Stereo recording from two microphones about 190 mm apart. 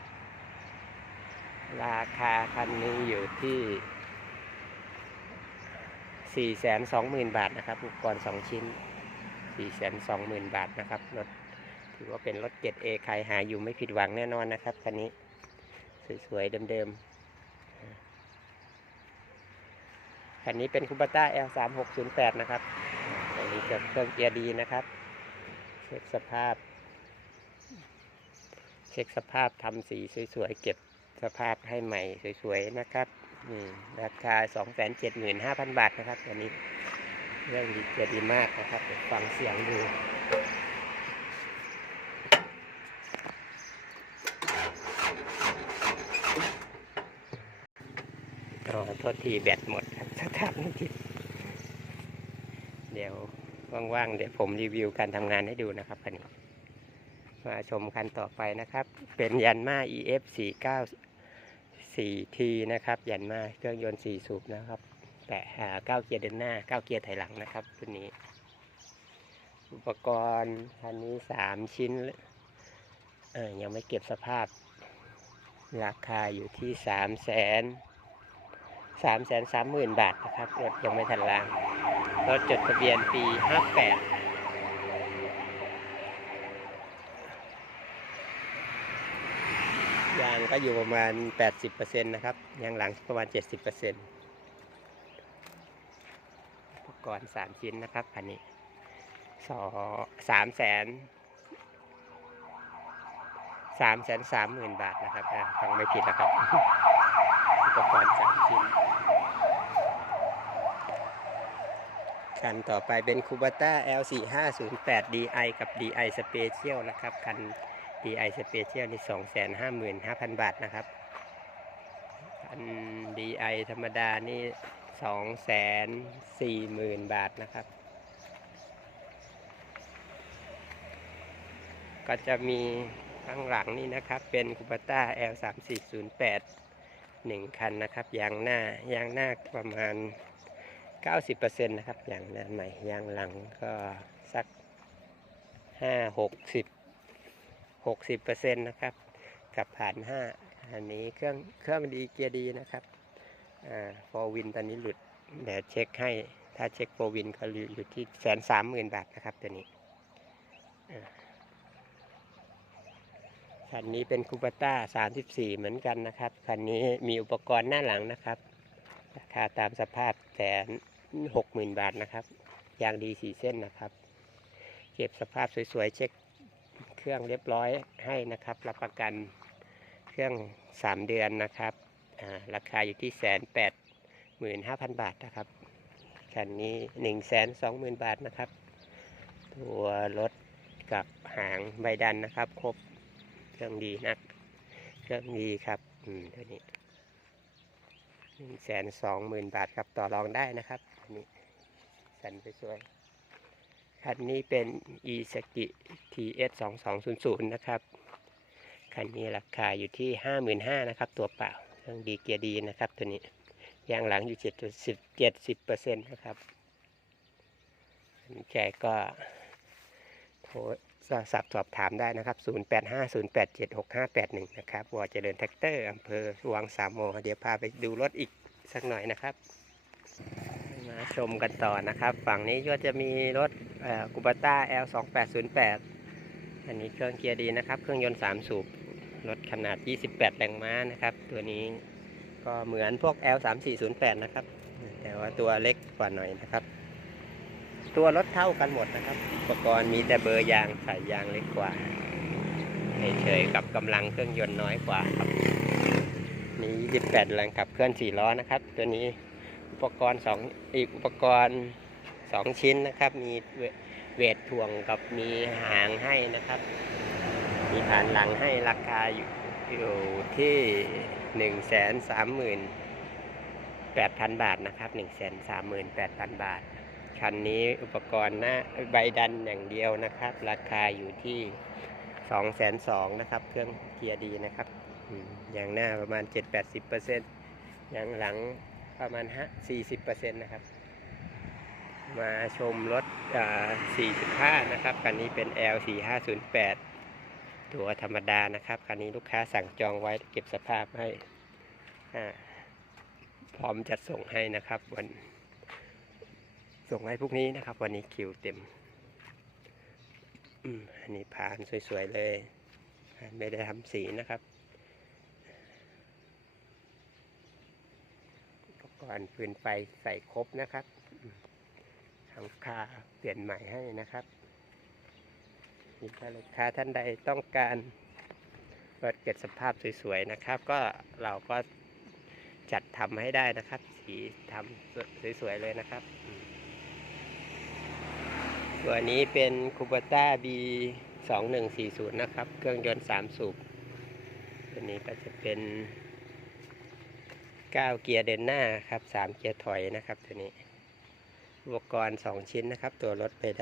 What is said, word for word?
ราคาคันนี้อยู่ที่ สี่แสนสองหมื่น บาทนะครับอุปกรณ์สองชิ้น สี่แสนสองหมื่น บาทนะครับรถถือว่าเป็นรถเกรด เอ ใครหาอยู่ไม่ผิดหวังแน่นอนนะครับคันนี้สวยๆเดิมๆคันนี้เป็นคูปต้า แอล สามหกศูนย์แปด นะครับอันนี้กับเครื่องเกียร์ดีนะครับเช็คสภาพเช็คสภาพทำสีสวยๆเก็บสภาพให้ใหม่สวยๆนะครับนี่ราคา สองแสนเจ็ดหมื่นห้าพัน บาทนะครับอันนี้เรื่องดีเกียร์ดีมากนะครับฟังเสียงดูอ๋อโทษทีแบตหมดสถาปนิกเดี๋ยวว่างๆเดี๋ยวผมรีวิวการทำงานให้ดูนะครับคันนี้มาชมคันต่อไปนะครับเป็นยันมา อี เอฟ สี่เก้าสี่ ที นะครับยันมาเครื่องยนต์สี่สูบนะครับแต่เก้าเกียร์เดินหน้าเก้าเกียร์ถอยหลังนะครับตัวนี้อุปกรณ์คันนี้สามชิ้นเอ่อยังไม่เก็บสภาพราคาอยู่ที่ สามแสนสามแสนสามหมื่น บาทนะครับรถยังไม่ทันล้างรถจดทะเบียนปีห้าแปดยางก็อยู่ประมาณ แปดสิบเปอร์เซ็นต์ นะครับยางหลังประมาณ เจ็ดสิบเปอร์เซ็นต์ อุปกรณ์สามชิ้นนะครับคันนี้สอง สามแสน สามแสนสามหมื่น บาทนะครับฟังไม่ผิดนะครับอุปกรณ์สามชิ้นคันต่อไปเป็น Kubota แอล สี่ห้าศูนย์แปด ดี ไอ กับ ดี ไอ Special นะครับคัน ดี ไอ Special นี่ สองแสนห้าหมื่นห้าพัน บาทนะครับคัน ดี ไอ ธรรมดานี่ สองแสนสี่หมื่น บาทนะครับก็จะมีข้างหลังนี่นะครับเป็น Kubota แอล สามสี่ศูนย์แปด หนึ่งคันนะครับยางหน้ายางหน้าประมาณ เก้าสิบเปอร์เซ็นต์ นะครับยางหน้าใหม่ยางหลังก็สัก ห้า หกสิบ หกสิบเปอร์เซ็นต์ นะครับกับผ่านห้าอันนี้เครื่องเครื่องดีเกียร์ดีนะครับอ่าโฟร์วินตอนนี้หลุดเดี๋ยวเช็คให้ถ้าเช็คโฟร์วินก็อยู่ที่ แสนสามหมื่น บาทนะครับตัวนี้คันนี้เป็น Kubota สามสิบสี่เหมือนกันนะครับคันนี้มีอุปกรณ์หน้าหลังนะครับราคาตามสภาพ แสนหกหมื่น บาทนะครับยางดีสี่เส้นนะครับเก็บสภาพสวยๆเช็คเครื่องเรียบร้อยให้นะครับรับประกันเครื่องสามเดือนนะครับราคาอยู่ที่ แสนแปด หมื่นห้าพันบาทนะครับคันนี้หนึ่งแสนสองหมื่นบาทนะครับตัวรถกับหางใบดันนะครับครบเครื่องดีนะเครื่องดีครับอืมตัวนี้หนึ่งแสนสองหมื่นบาทครับต่อรองได้นะครับอันนี้สันไปสวยคันนี้เป็น Isaki ที เอส สองสองศูนย์ศูนย์นะครับคันนี้ราคาอยู่ที่ ห้าหมื่นห้าพัน นะครับตัวเปล่าเครื่องดีเกียร์ดีนะครับตัวนี้ยางหลังอยู่เจ็ดสิบเจ็ดสิบเปอร์เซ็นต์นะครับสนใจก็โทรสับสอบถามได้นะครับศูนย์ แปด ห้า ศูนย์ แปด เจ็ด หก ห้า แปด หนึ่งนะครับวอเจริญแท็กเตอร์อำเภอวังสามโมเดี๋ยวพาไปดูรถอีกสักหน่อยนะครับมาชมกันต่อนะครับฝั่งนี้ก็จะมีรถคูปต้า แอล สองแปดศูนย์แปด อันนี้เครื่องเกียร์ดีนะครับเครื่องยนต์สามสูบรถขนาดยี่สิบแปดแรงม้านะครับตัวนี้ก็เหมือนพวก แอล สามสี่ศูนย์แปด นะครับแต่ว่าตัวเล็กกว่าหน่อยนะครับตัวรถเท่ากันหมดนะครับอุปกรณ์มีแต่เบอร์ยางสายยางเล็กกว่าเฉยๆกับกำลังเครื่องยนต์น้อยกว่าครับนี่ยี่สิบแปดแรงขับเคลื่อนสี่ล้อนะครับตัวนี้อุปกรณ์สองอีกอุปกรณ์สองชิ้นนะครับมีเวทถ่วงกับมีหางให้นะครับมีฐานหลังให้ราคาอยู่อยู่ที่หนึ่งแสนสามหมื่นแปดพันบาทนะครับหนึ่งแสนสามหมื่นแปดพันบาทคันนี้อุปกรณ์หน้าใบดันอย่างเดียวนะครับราคาอยู่ที่สองแสนสองนะครับเครื่องเกียร์ดีนะครับอย่างหน้าประมาณ เจ็ดถึงแปดสิบเปอร์เซ็นต์ อย่างหลังประมาณสี่สิบเปอร์เซ็นต์ นะครับมาชมรถสี่สิบห้านะครับคันนี้เป็น แอล สี่ห้าศูนย์แปด ตัวธรรมดานะครับคันนี้ลูกค้าสั่งจองไว้เก็บสภาพให้พร้อมจัดส่งให้นะครับวันส่งให้พวกนี้นะครับวันนี้คิวเต็มอืมอันนี้ผ่านสวยๆเลยไม่ได้ทำสีนะครับก่อนฟืนไฟใส่ครบนะครับทำค่าเปลี่ยนใหม่ให้นะครับถ้าลูกค้าท่านใดต้องการเปิดเก็บสภาพสวยๆนะครับก็เราก็จัดทำให้ได้นะครับสีทำสวยๆเลยนะครับตัวนี้เป็นคูปต้า บี สองหนึ่งสี่ศูนย์ นะครับเครื่องยนต์สามสูบตัวนี้ก็จะเป็นเก้าเกียร์เดินหน้าครับสามเกียร์ถอยนะครับตัวนี้อุปกรณ์สองชิ้นนะครับตัวรถไป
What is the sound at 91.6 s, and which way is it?
Speech, 25° right (ahead or behind).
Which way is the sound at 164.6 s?
Centre (ahead or behind).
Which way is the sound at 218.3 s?
Centre (ahead or behind).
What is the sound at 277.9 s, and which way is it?
Speech, 5° left (ahead or behind).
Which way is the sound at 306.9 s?
10° right (ahead or behind).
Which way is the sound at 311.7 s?
30° right (ahead or behind).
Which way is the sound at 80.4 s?
Centre (ahead or behind).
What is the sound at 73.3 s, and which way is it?
Speech, centre (ahead or behind).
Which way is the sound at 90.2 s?
30° right (ahead or behind).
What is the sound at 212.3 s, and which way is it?
Speech, 5° left (ahead or behind).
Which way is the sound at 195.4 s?
15° right (ahead or behind).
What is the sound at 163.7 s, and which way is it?
Speech, 30° right (ahead or behind).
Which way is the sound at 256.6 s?
20° right (ahead or behind).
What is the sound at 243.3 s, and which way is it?
Speech, 20° right (ahead or behind).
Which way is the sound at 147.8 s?
10° right (ahead or behind).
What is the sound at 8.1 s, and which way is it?
Speech, 15° left (ahead or behind).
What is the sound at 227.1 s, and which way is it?
Speech, 20° right (ahead or behind).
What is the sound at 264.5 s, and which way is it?
Speech, 15° left (ahead or behind).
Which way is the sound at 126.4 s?
30° left (ahead or behind).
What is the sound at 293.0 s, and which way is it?
Speech, 25° right (ahead or behind).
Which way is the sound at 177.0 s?
20° left (ahead or behind).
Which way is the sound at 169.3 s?
40° left (ahead or behind).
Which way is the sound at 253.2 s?
Centre (ahead or behind).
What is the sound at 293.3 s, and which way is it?
Speech, 5° right (ahead or behind).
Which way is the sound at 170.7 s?
20° left (ahead or behind).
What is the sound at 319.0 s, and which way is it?
Speech, 15° right (ahead or behind).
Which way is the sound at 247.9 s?
10° right (ahead or behind).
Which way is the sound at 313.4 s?
15° right (ahead or behind).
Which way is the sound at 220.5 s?
15° right (ahead or behind).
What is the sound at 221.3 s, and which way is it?
Speech, 5° right (ahead or behind).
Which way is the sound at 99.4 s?
5° right (ahead or behind).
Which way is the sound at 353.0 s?
20° right (ahead or behind).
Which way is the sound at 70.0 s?
25° left (ahead or behind).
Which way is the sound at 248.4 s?
30° right (ahead or behind).